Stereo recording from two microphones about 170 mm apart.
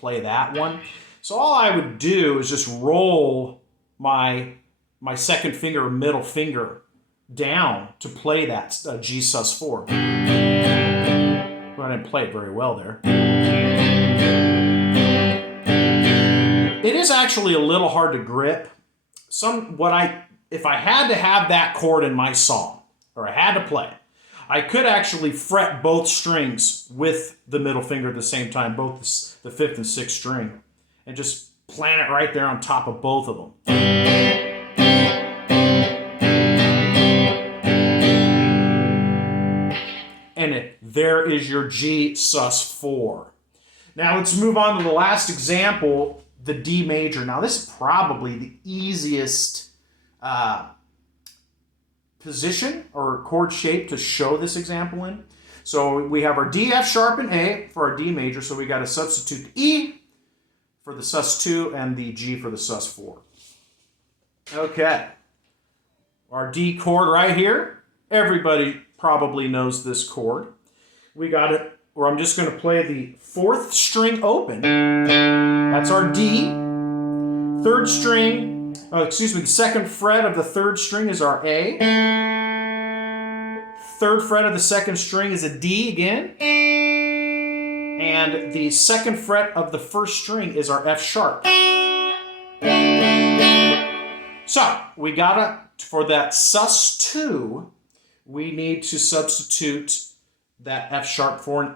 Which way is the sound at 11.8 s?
30° left (ahead or behind).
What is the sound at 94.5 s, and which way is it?
Speech, 35° left (ahead or behind).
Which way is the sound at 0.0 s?
35° left (ahead or behind).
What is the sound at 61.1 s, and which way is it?
Speech, 20° left (ahead or behind).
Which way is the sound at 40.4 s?
30° left (ahead or behind).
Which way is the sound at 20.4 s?
35° left (ahead or behind).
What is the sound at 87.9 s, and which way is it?
Speech, 35° left (ahead or behind).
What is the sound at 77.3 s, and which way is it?
Speech, 30° left (ahead or behind).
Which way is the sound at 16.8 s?
30° left (ahead or behind).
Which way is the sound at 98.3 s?
30° left (ahead or behind).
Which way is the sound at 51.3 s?
20° left (ahead or behind).